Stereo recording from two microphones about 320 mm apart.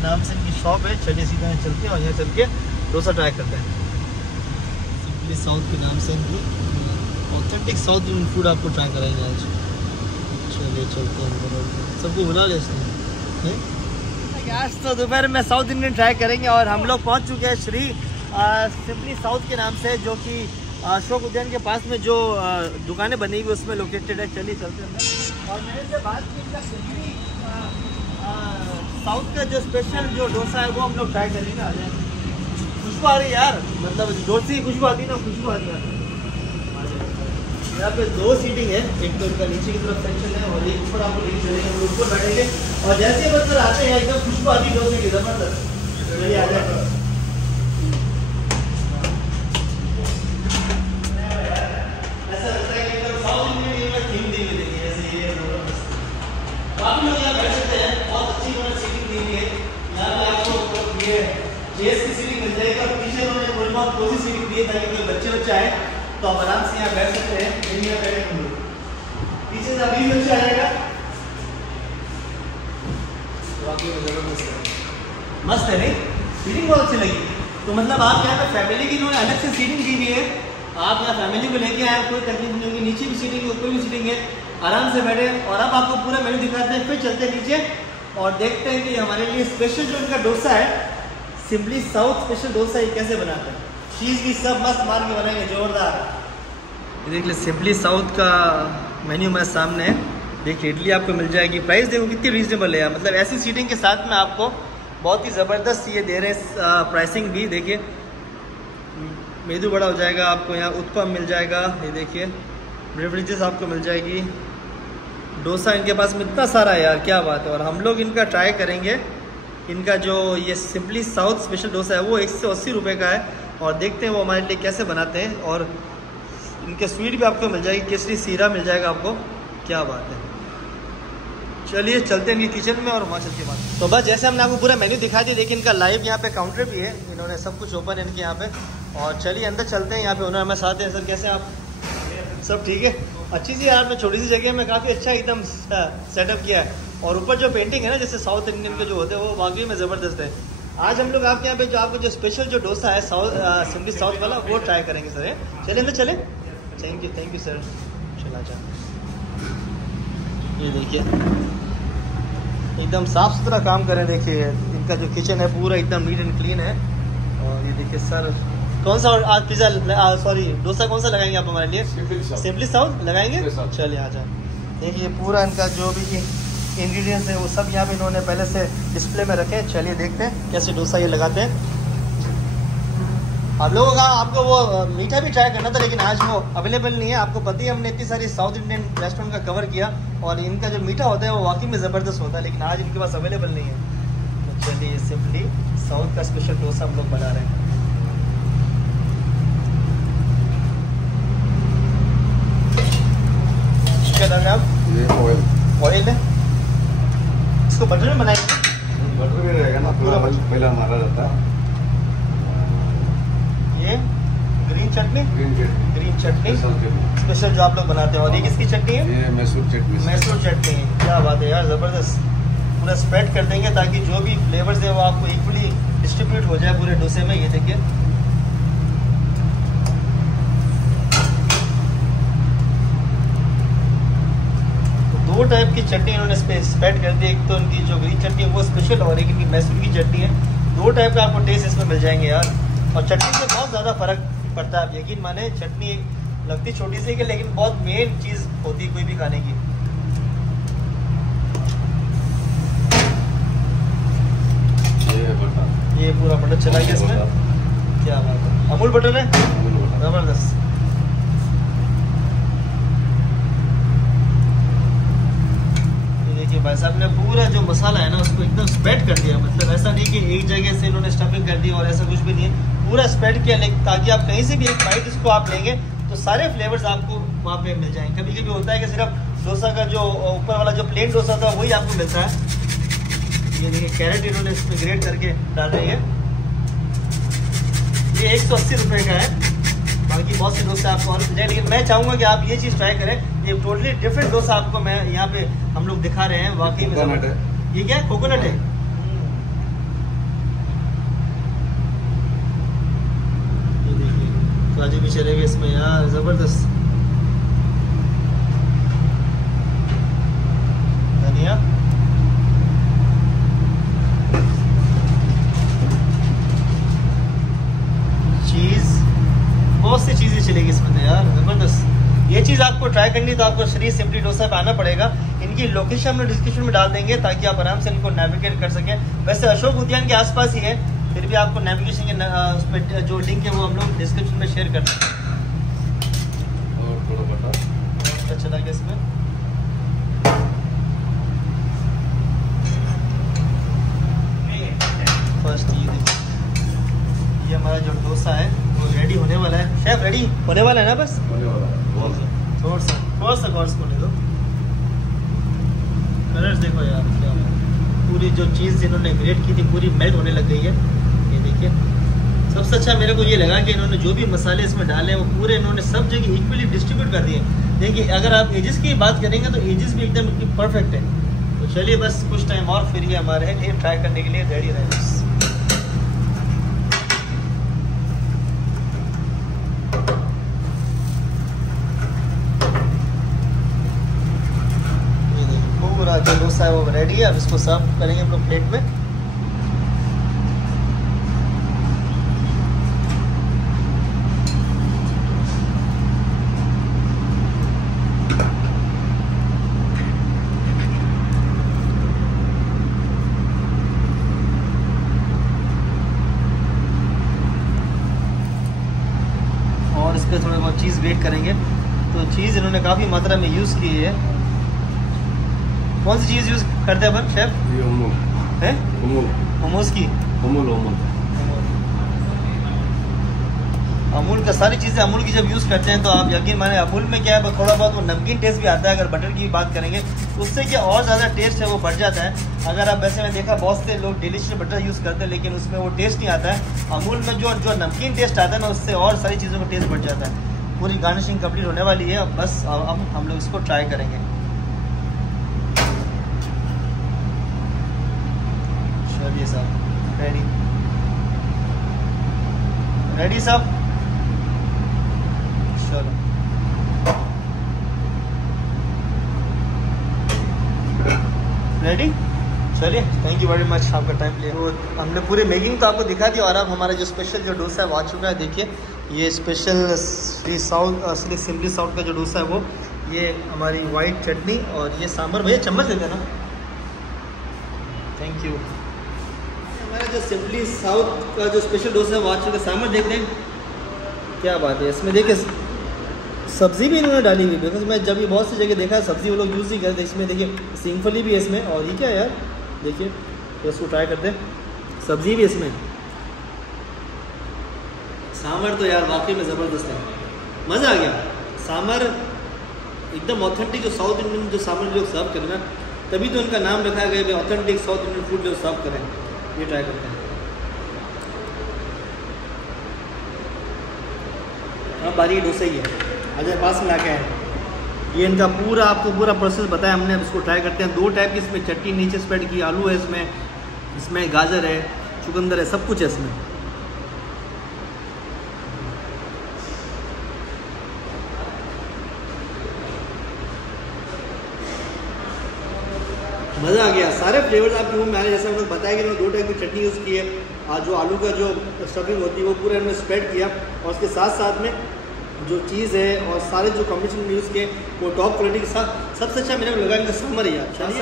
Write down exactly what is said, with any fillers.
नाम से इनकी शॉप है। चलिए सीधा चलते हैं और यहाँ चल के डोसा ट्राई करते हैं। सिंपली साउथ के नाम से इनकी ऑथेंटिक साउथ इंडियन फूड आपको ट्राई कराएंगे आज। चलिए चलते हैं, सबको बुला ले इसने। आज तो दोपहर में साउथ इंडियन ट्राई करेंगे और हम लोग पहुँच चुके हैं श्री सिंपली साउथ के नाम से, जो कि अशोक उद्यान के पास में जो दुकानें बनी हुई उसमें लोकेटेड है। चलिए चलते हैं। और मैंने से बात की साउथ का जो स्पेशल जो डोसा है वो हम लोग ट्राई करेंगे। आ जाए, खुशबू आ रही यार, मतलब डोसे की खुशबू आती है ना, खुशबू आती है। यहाँ पे दो सीटिंग है, एक तो इनका नीचे की तरफ सेक्शन है और एक ऊपर आपको लेके चलेंगे, हम ऊपर बैठेंगे और जैसे ही बंदर आते हैं एकदम खुशबू आती है डोसे की, जबरदस्त। चलिए आ जाए। ऐसा लगता है कि साउथ इंडियन में थीम दी हुई है, ऐसे ये काफी लोग यहाँ बैठ सकते हैं। बहुत अच्छी उन्होंने सीटिंग दी हुई है। यहाँ पे आपको ये चेयर्स की सीटिंग मिल जाएगी और पीछे उन्होंने थोड़ी बहुत कोसी सीटिंग दी है ताकि कोई बच्चे बच्चे आए तो आप आराम से यहाँ बैठ सकते हैं। यहाँ बैठे हम लोग, पीछे से अभी बच्चा आएगा, वाकई में जबरदस्त है, मस्त है नहीं? सीटिंग बहुत अच्छी लगी। तो मतलब आप यहाँ पे फैमिली की इन्होंने अलग से सीटिंग दी हुई है, आप यहाँ फैमिली को लेके आए, कोई तकलीफ नहीं होगी। नीचे भी सीटिंग है, ऊपर भी सीटिंग है, आराम से बैठे। और अब आपको पूरा मेन्यू दिखाते हैं, फिर चलते हैं नीचे और देखते हैं कि हमारे लिए स्पेशल जो इनका डोसा है, सिंपली साउथ स्पेशल डोसा ये कैसे बनाते हैं। चीज़ भी सब मस्त मार के बनाएंगे, जोरदार। देख ले, सिंपली साउथ का मेन्यू मेरे सामने है। देखिए इडली आपको मिल जाएगी, प्राइस देखो कितनी रीजनेबल है। मतलब ऐसी सीटिंग के साथ में आपको बहुत ही ज़बरदस्त ये दे रहे हैं प्राइसिंग भी। देखिए मेदू बड़ा हो जाएगा आपको, यहाँ उत्पम मिल जाएगा, ये देखिए बेवरेजेस आपको मिल जाएगी। डोसा इनके पास में इतना सारा है यार, क्या बात है। और हम लोग इनका ट्राई करेंगे। इनका जो ये सिंपली साउथ स्पेशल डोसा है वो एक सौ अस्सी रुपये का है और देखते हैं वो हमारे लिए कैसे बनाते हैं। और इनके स्वीट भी आपको मिल जाएगी, केसरी सीरा मिल जाएगा आपको, क्या बात है। चलिए चलते हैं किचन में और वहाँ चल के बात। तो बस जैसे हमने आपको पूरा मेन्यू दिखा दिया, लेकिन इनका लाइव यहाँ पे काउंटर भी है, इन्होंने सब कुछ ओपन है इनके यहाँ पे। और चलिए अंदर चलते हैं, यहाँ पे उन्होंने हमें साथ हैं। सर कैसे आप? सब ठीक है, अच्छी सी यार। मैं छोटी सी जगह में काफ़ी अच्छा एकदम सेटअप किया है। और ऊपर जो पेंटिंग है ना, जैसे साउथ इंडियन के जो होते हैं वो वाकई में ज़बरदस्त है। आज हम लोग आपके यहाँ पे जो आपको जो स्पेशल जो डोसा है साउथ सिंपली साउथ वाला वो ट्राई करेंगे सर। चले अंदर चले। Thank you thank you sir. चला जा, ये देखिए एकदम साफ़ सुथरा काम करें। देखिए इनका जो किचन है पूरा एकदम नीट एंड क्लीन है। और ये देखिए सर कौन सा आज पिज़्ज़ा सॉरी डोसा कौन सा लगाएंगे आप हमारे लिए? सिंपली साउथ लगाएंगे। चलिए आ जाए। देखिए पूरा इनका जो भी इंग्रेडिएंट्स है वो सब यहाँ पे इन्होंने पहले से डिस्प्ले में रखे हैं। चलिए देखते हैं कैसे डोसा ये लगाते हैं। हम लोगों का आपको वो मीठा भी ट्राई करना था, लेकिन आज वो अवेलेबल नहीं है। आपको पता ही, हमने इतनी सारी साउथ इंडियन रेस्टोरेंट का कवर किया और इनका जो मीठा होता है वो वाकई में ज़बरदस्त होता है, लेकिन आज इनके पास अवेलेबल नहीं है। तो चलिए सिंपली साउथ का स्पेशल डोसा हम लोग बना रहे हैं। क्या डाल रहे आप? ये ऑयल ऑयल है, इसको बटर में बनाएंगे। बटर में रहेगा ना, पूरा पहला हमारा रहता है। ये ग्रीन चटनी ग्रीन चटनी ग्रीन चटनी स्पेशल जो आप लोग बनाते हैं। और ये किसकी चटनी है? ये मैसूर चटनी मैसूर चटनी क्या बात है यार, ज़बरदस्त। पूरा स्प्रेड कर देंगे ताकि जो भी फ्लेवर्स है वो आपको इक्वली डिस्ट्रीब्यूट हो जाए पूरे डोसे में। ये देखिए दो टाइप की चटनी इन्होंने स्प्रेड कर दी। एक तो इनकी जो ग्रीन चटनी है वो स्पेशल और एक इनकी मैसूर की चटनी है। दो टाइप का आपको टेस्ट इसमें मिल जाएंगे यार। और चटनी से बहुत ज़्यादा फ़र्क पड़ता है, आप यकीन माने। चटनी लगती छोटी सी है लेकिन बहुत मेन चीज़ होती है कोई भी खाने की। ये ये पूरा बटर चला गया इसमें, क्या बात है। अमूल बटर है, ज़बरदस्त। भाई साहब ने पूरा जो मसाला है ना उसको एकदम स्प्रेड कर दिया। मतलब ऐसा नहीं कि एक जगह से इन्होंने स्टफिंग कर दी और ऐसा कुछ भी नहीं है, पूरा स्प्रेड किया ताकि आप कहीं से भी एक बाइट इसको आप लेंगे तो सारे फ्लेवर्स आपको वहाँ पे मिल जाएंगे। कभी कभी होता है कि सिर्फ डोसा का जो ऊपर वाला जो प्लेन डोसा था वही आपको मिलता है। ये देखिए कैरेट इन्होंने इसमें ग्रेट करके डाल रही है। ये एक सौ अस्सी रुपये का है। बाकी बहुत से डोसा आपको और मिल जाए, लेकिन मैं चाहूँगा कि आप ये चीज़ ट्राई करें। ये टोटली डिफरेंट डोसा आपको मैं यहाँ पे हम लोग दिखा रहे हैं। वाकई में ये क्या है? कोकोनट है। ये देखिए काजू भी चलेगा इसमें यार, जबरदस्त। धनिया, चीज, बहुत सी चीजें चलेगी इसमें तो यार, जबरदस्त। ये चीज आपको ट्राई करनी तो आपको श्री सिंपली डोसा पे आना पड़ेगा। इनकी लोकेशन हम डिस्क्रिप्शन में डाल देंगे ताकि आप आराम से इनको नेविगेट कर सकें। वैसे अशोक उद्यान के आसपास ही है, फिर भी आपको नेविगेशन के उस पर जो लिंक है वो हम लोग डिस्क्रिप्शन में शेयर कर देंगे। और थोड़ा बता चला गया इसमें। फर्स्ट ये देखिए, ये हमारा जो डोसा है वो रेडी होने वाला है। शेफ रेडी होने वाला है ना? बस होने वाला है। थोड़ा सा थोड़ा सा गौर से खोले दो। कलर्स देखो यार, क्या पूरी जो चीज़ इन्होंने ग्रेट की थी पूरी मेल्ट होने लग गई है। ये देखिए, सबसे अच्छा मेरे को ये लगा कि इन्होंने जो भी मसाले इसमें डाले हैं वो पूरे इन्होंने सब जगह इक्वली डिस्ट्रीब्यूट कर दिए। देखिए अगर आप एजिस की बात करेंगे तो एजिस भी एकदम परफेक्ट है। तो चलिए बस कुछ टाइम और फिर ये हमारे लिए ट्राई करने के लिए रेडी रहेगा। जो डोसा है वो रेडी है। अब इसको सर्व करेंगे हम लोग प्लेट में। और इस पर थोड़ा बहुत चीज़ ग्रेट करेंगे। तो चीज़ इन्होंने काफ़ी मात्रा में यूज़ की है। कौन सी चीज़ यूज़ करते हैं अपन शेफ? ये अमूल है। अमूल मोमोज की अमूल अमूल अमूल का सारी चीज़ें अमूल की जब यूज़ करते हैं तो आप यकीन माने अमूल में क्या है थोड़ा बहुत वो नमकीन टेस्ट भी आता है। अगर बटर की बात करेंगे उससे क्या और ज़्यादा टेस्ट है वो बढ़ जाता है। अगर आप वैसे में देखा बहुत से लोग डिलीशियस बटर यूज़ करते हैं लेकिन उसमें वो टेस्ट नहीं आता है। अमूल में जो जो नमकीन टेस्ट आता है ना उससे और सारी चीज़ों का टेस्ट बढ़ जाता है। पूरी गार्निशिंग कंप्लीट होने वाली है। बस अब हम लोग इसको ट्राई करेंगे। चलिए साहब रेडी रेडी साहब, चलो रेडी। चलिए थैंक यू वेरी मच आपका टाइम लिया। तो हमने पूरी मेकिंग तो आपको दिखा दी और अब हमारा जो स्पेशल जो डोसा है वो आ चुका है। देखिए ये special Shri south Shri simply south का जो डोसा है वो, ये हमारी वाइट चटनी और ये सांभर। भैया चम्मच देते हैं ना, थैंक यू। हमारा जो सिंपली साउथ का जो स्पेशल डोसा है वो आ चुका है। सांभर देखते हैं क्या बात है इसमें। देखिए सब्ज़ी भी इन्होंने डाली हुई, बिकॉज मैं जब भी बहुत सी जगह देखा सब्ज़ी वो लोग यूज़ नहीं करते। इसमें देखिए सिंगफली भी है इसमें। और ये क्या है यार, देखिए तो इसको ट्राई करते हैं। सब्ज़ी भी इसमें। सांभर तो यार वाकई में ज़बरदस्त है, मज़ा आ गया। सांभर एकदम ऑथेंटिक जो साउथ इंडियन जो सांभर लोग सर्व करें ना, तभी तो उनका नाम रखा गया है ऑथेंटिक साउथ इंडियन फूड जो सर्व करें। ये ट्राई करते हैं। अब बारी डोसे ही है, अजय पास में ला के आए। ये इनका पूरा आपको पूरा प्रोसेस बताया हमने। अब इसको ट्राई करते हैं। दो टाइप की इसमें चटनी नीचे स्प्रेड की, आलू है इसमें, इसमें गाजर है, चुकंदर है, सब कुछ है इसमें। मज़ा आ गया। सारे फ्लेवर्स आपके मुंह में आ रहे। जैसे हमने बताया कि इन्होंने दो टाइप की चटनी यूज़ की है। जो आलू का जो स्टफिंग होती है वो पूरा इन्होंने स्प्रेड किया और उसके साथ साथ में जो चीज़ है और सारे जो कॉम्बिनेशन यूज़ किए वो टॉप क्वालिटी के साथ। सबसे अच्छा मेरे को लगा इनका सांभर है यार।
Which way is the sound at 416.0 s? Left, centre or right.
Centre.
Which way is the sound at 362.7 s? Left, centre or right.
Centre.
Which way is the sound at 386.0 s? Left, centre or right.
Centre.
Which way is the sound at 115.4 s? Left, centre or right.
Centre.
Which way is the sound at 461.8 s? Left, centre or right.
Centre.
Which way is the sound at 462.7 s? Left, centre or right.
Centre.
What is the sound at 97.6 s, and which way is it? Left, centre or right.
A man's voice, centre.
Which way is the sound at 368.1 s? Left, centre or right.
Centre.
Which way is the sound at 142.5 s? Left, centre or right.
Right.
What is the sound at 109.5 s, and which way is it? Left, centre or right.
A man's voice, centre.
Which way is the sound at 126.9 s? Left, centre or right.
Centre.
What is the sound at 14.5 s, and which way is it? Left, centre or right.
Speech, centre.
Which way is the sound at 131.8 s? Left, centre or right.
Centre.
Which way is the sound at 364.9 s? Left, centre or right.
Centre.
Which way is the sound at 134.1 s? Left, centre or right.
Right.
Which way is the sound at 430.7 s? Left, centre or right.
Centre.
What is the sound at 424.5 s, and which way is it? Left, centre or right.
Speech, centre.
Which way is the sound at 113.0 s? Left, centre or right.
Centre.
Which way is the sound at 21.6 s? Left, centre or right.
Centre.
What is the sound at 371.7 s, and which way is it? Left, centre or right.
A man's voice, centre.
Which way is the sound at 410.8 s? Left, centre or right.
Centre.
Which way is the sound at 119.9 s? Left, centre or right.
Centre.